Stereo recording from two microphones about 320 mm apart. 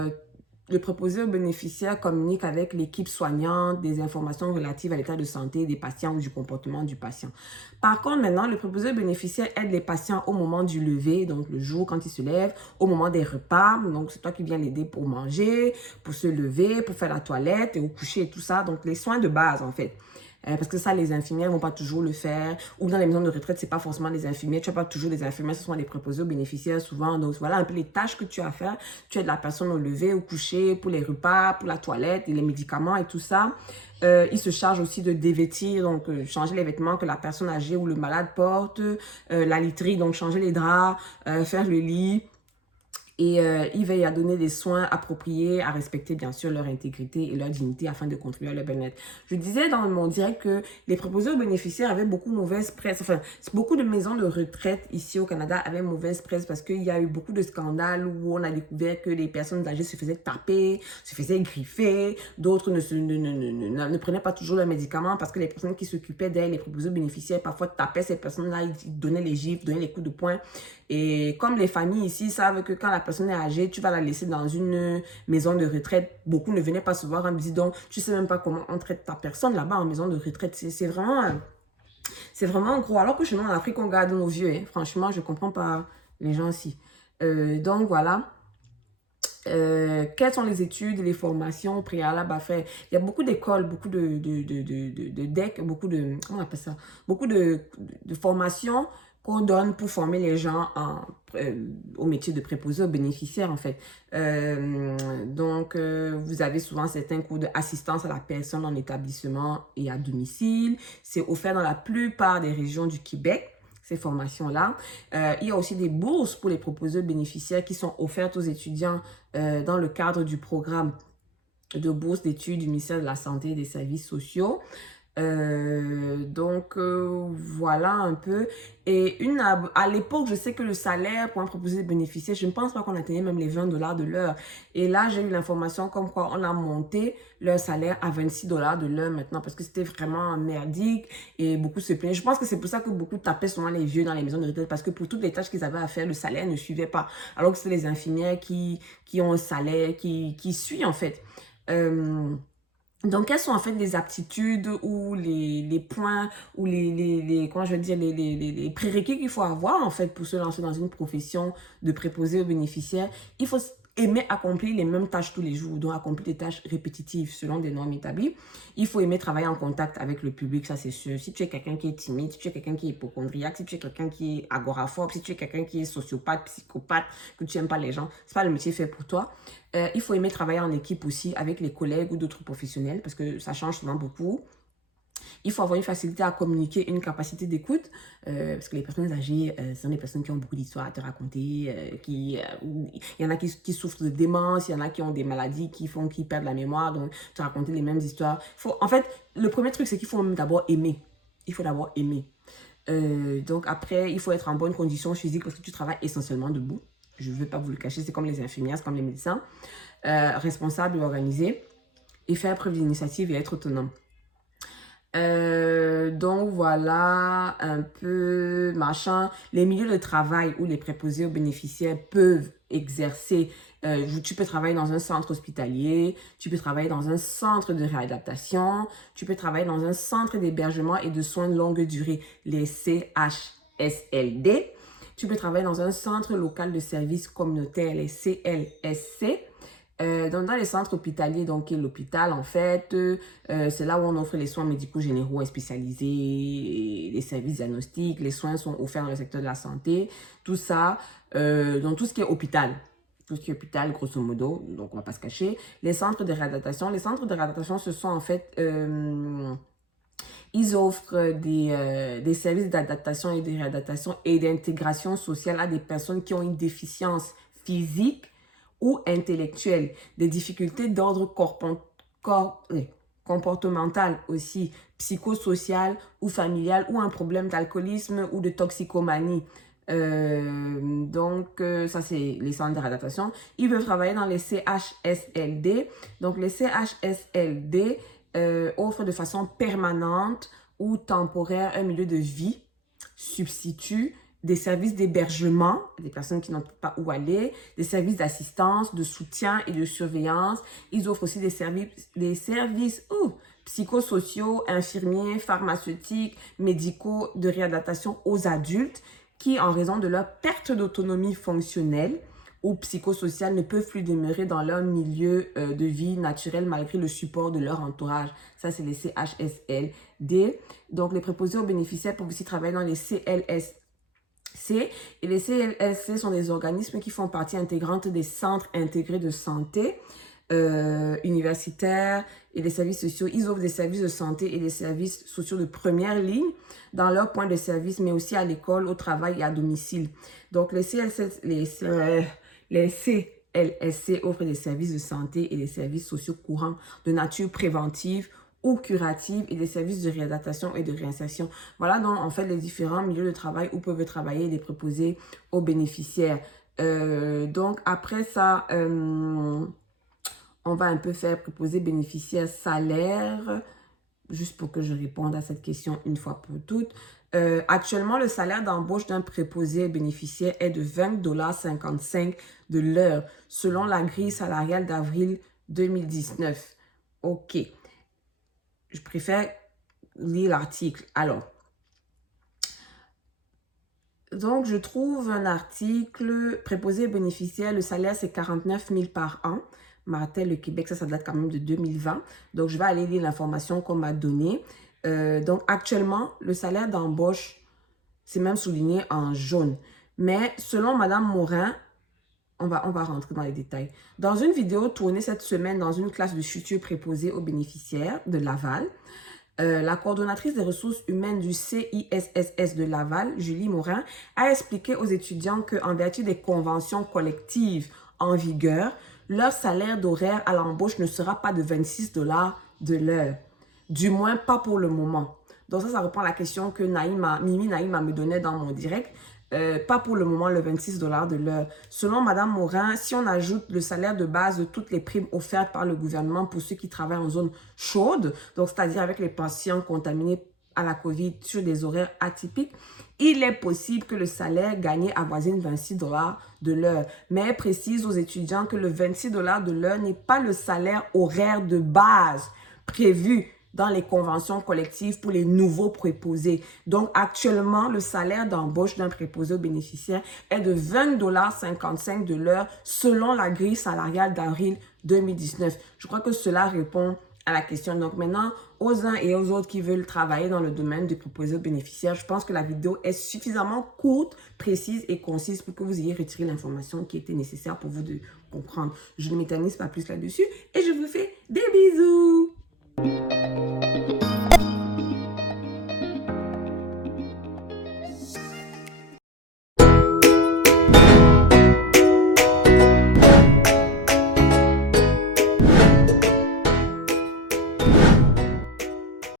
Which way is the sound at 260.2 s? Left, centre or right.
Centre.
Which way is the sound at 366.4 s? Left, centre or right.
Centre.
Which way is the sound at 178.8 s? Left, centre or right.
Centre.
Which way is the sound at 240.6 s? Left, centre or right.
Centre.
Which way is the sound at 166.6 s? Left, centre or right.
Centre.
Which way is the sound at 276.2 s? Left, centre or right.
Centre.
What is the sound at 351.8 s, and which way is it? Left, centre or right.
Speech, centre.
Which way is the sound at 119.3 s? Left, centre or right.
Centre.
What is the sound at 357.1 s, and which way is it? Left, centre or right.
Mantra, centre.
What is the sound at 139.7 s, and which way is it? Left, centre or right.
Speech, centre.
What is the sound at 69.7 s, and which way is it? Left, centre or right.
A woman's voice, centre.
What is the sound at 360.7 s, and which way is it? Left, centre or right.
Speech, centre.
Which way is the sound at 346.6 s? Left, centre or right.
Centre.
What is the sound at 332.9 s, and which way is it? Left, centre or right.
Speech, centre.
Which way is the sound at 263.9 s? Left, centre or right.
Centre.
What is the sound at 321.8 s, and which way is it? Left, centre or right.
Speech, centre.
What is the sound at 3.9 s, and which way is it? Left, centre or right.
Speech, centre.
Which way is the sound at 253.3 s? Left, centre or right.
Centre.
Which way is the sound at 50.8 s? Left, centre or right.
Centre.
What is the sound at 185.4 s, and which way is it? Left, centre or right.
Speech, centre.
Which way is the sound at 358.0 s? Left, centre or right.
Centre.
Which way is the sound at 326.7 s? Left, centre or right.
Centre.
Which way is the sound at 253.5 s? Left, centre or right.
Centre.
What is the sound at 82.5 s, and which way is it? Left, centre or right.
Speech, centre.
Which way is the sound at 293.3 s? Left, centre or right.
Centre.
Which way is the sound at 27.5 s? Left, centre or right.
Centre.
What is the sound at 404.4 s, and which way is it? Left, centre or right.
Speech, centre.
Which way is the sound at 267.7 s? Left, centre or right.
Centre.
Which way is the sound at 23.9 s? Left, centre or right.
Centre.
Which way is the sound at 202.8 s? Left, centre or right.
Centre.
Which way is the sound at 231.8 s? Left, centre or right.
Centre.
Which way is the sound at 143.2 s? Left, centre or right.
Centre.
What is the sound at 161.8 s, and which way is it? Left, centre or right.
Speech, centre.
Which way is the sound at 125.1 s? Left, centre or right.
Centre.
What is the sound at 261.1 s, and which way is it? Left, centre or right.
Speech, centre.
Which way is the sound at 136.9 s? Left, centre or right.
Centre.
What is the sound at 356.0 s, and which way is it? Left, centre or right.
Speech, centre.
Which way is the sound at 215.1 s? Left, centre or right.
Centre.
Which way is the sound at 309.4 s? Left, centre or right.
Centre.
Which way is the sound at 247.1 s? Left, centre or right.
Centre.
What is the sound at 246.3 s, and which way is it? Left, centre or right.
Mantra, centre.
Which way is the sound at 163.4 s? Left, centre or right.
Centre.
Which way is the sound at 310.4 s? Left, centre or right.
Centre.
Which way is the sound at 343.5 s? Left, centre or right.
Centre.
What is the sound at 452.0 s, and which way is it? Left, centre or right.
Speech, centre.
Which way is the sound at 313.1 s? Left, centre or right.
Centre.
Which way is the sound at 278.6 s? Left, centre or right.
Centre.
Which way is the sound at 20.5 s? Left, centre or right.
Centre.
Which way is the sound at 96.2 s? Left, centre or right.
Centre.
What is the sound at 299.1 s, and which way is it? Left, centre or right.
A woman's voice, centre.